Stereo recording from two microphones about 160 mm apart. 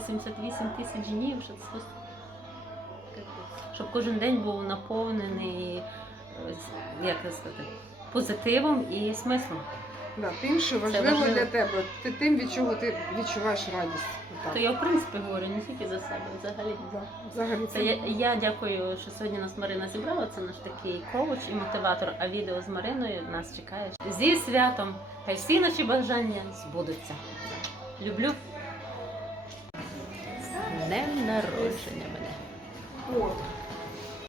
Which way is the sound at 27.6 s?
25° right (ahead or behind).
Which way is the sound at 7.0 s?
10° right (ahead or behind).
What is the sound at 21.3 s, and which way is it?
A woman's voice, 15° right (ahead or behind).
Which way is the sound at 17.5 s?
15° right (ahead or behind).